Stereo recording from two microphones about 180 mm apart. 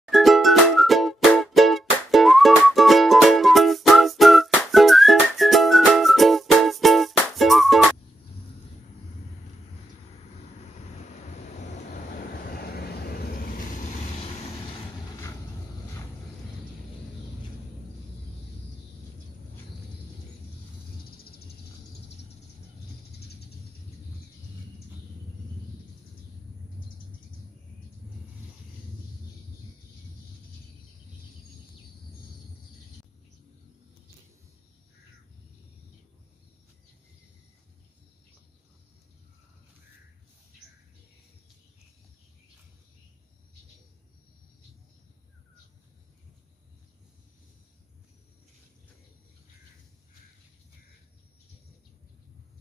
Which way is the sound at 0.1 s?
Centre (ahead or behind).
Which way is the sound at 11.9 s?
55° left (ahead or behind).